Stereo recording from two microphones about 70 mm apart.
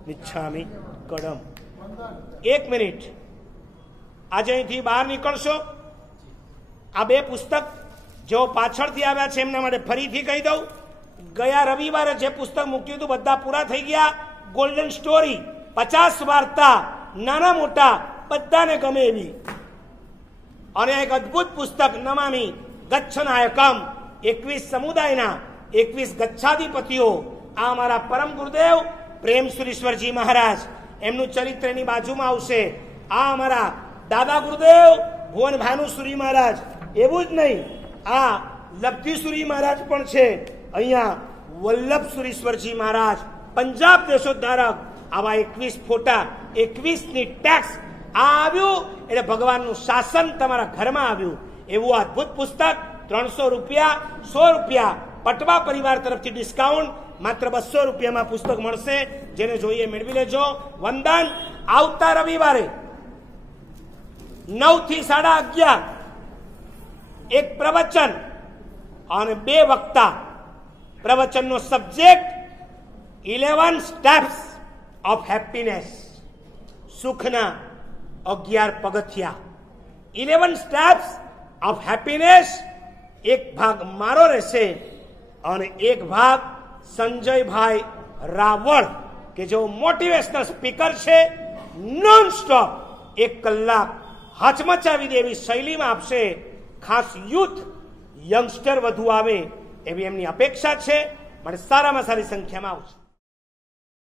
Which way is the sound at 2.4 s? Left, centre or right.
Centre.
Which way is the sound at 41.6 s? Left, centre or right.
Centre.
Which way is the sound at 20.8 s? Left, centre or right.
Centre.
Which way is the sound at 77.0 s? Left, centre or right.
Centre.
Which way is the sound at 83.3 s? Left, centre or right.
Centre.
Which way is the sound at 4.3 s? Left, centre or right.
Centre.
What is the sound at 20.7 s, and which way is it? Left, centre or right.
A man's voice, centre.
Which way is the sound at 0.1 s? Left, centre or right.
Centre.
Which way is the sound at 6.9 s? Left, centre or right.
Centre.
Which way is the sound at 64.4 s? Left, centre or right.
Centre.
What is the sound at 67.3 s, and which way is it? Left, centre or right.
A man's voice, centre.